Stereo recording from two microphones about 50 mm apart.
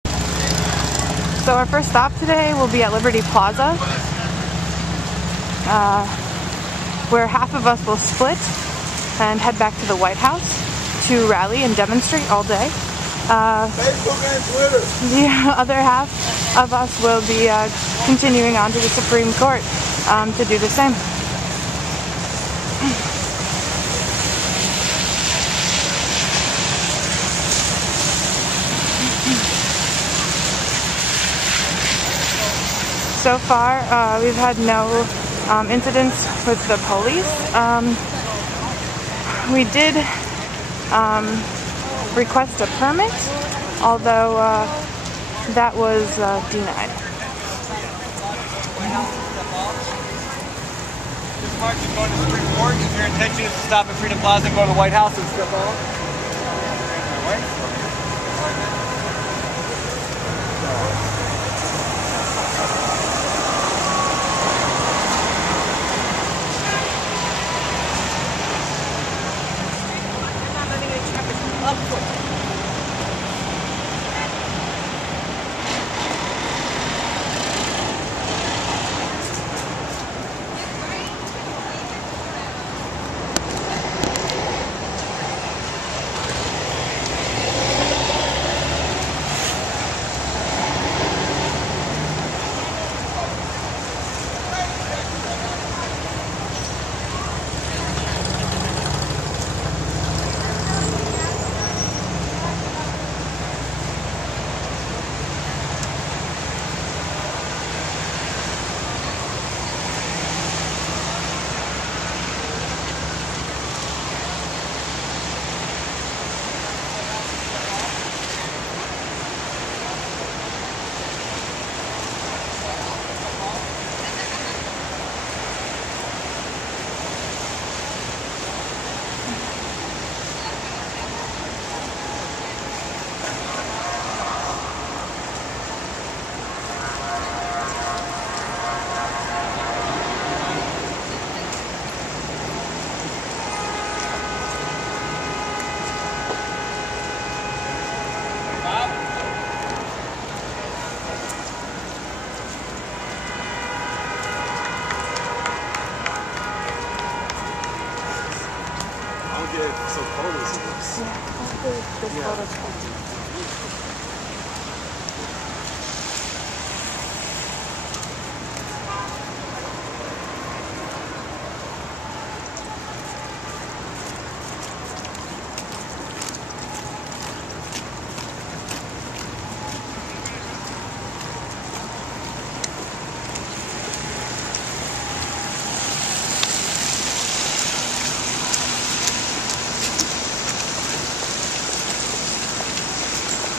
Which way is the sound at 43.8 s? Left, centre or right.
Left.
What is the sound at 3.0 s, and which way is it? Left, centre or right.
Speech, left.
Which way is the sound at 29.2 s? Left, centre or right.
Centre.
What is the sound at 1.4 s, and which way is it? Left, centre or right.
Speech, left.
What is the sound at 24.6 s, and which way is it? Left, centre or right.
Vehicle, right.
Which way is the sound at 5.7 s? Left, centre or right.
Left.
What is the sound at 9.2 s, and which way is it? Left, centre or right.
Speech, left.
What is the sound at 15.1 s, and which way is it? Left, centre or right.
Speech, left.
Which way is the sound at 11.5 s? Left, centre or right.
Left.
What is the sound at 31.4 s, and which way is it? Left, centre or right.
Boat, centre.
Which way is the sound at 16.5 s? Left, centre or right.
Left.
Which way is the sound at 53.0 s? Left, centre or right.
Centre.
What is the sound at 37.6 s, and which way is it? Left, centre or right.
Speech, left.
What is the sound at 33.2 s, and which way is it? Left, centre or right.
Speech, left.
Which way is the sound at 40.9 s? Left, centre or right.
Left.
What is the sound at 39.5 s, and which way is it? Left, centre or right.
Speech, left.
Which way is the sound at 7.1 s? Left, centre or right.
Left.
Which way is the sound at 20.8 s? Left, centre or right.
Left.